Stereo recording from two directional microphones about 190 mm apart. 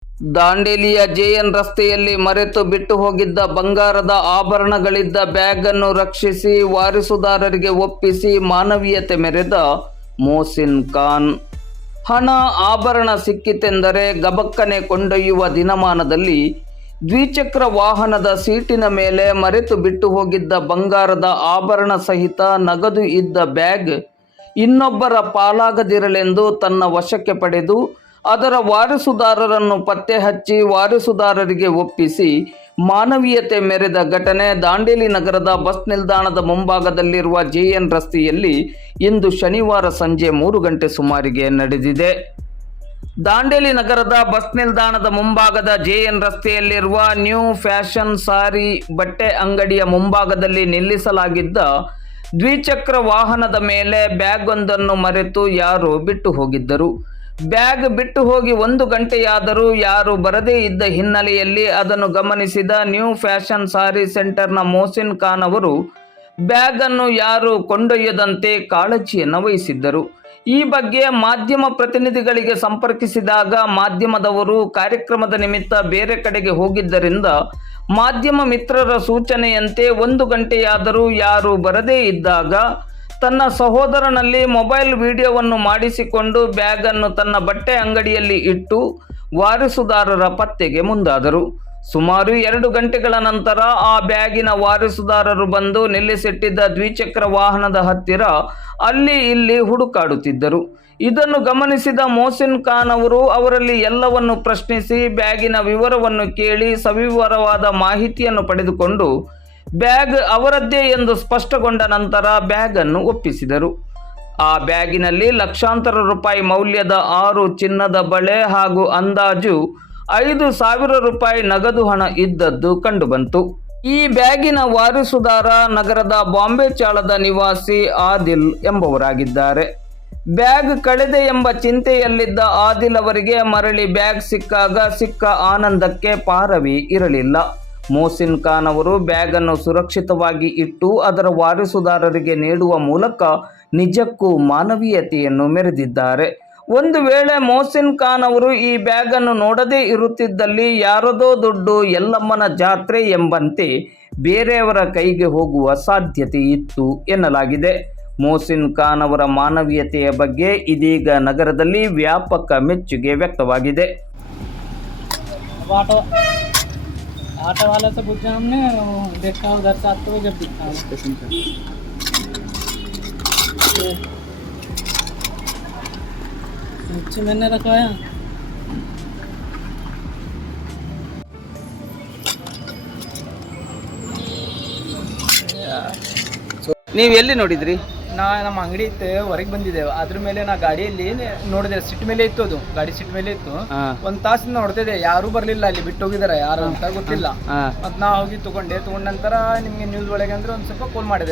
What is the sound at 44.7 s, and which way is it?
A man's voice, 45° left (ahead or behind).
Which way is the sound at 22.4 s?
15° left (ahead or behind).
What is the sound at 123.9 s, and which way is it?
A man's voice, 25° left (ahead or behind).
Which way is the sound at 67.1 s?
20° left (ahead or behind).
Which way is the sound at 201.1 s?
5° left (ahead or behind).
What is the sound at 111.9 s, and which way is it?
A man's voice, 20° left (ahead or behind).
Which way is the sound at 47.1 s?
25° left (ahead or behind).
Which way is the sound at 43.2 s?
40° left (ahead or behind).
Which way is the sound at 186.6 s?
5° right (ahead or behind).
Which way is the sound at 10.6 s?
20° left (ahead or behind).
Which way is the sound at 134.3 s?
20° left (ahead or behind).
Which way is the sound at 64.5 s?
10° left (ahead or behind).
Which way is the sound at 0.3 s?
25° left (ahead or behind).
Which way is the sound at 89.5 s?
20° left (ahead or behind).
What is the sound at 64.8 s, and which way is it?
A man's voice, 20° left (ahead or behind).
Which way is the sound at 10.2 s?
5° left (ahead or behind).